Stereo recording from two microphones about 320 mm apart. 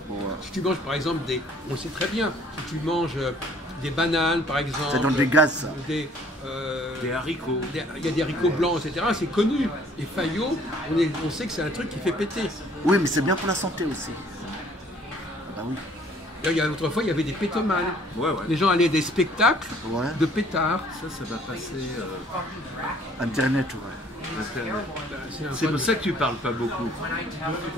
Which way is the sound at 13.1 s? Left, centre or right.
Right.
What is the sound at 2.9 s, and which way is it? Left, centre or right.
A man's voice, centre.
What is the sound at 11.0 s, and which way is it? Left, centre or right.
A man's voice, centre.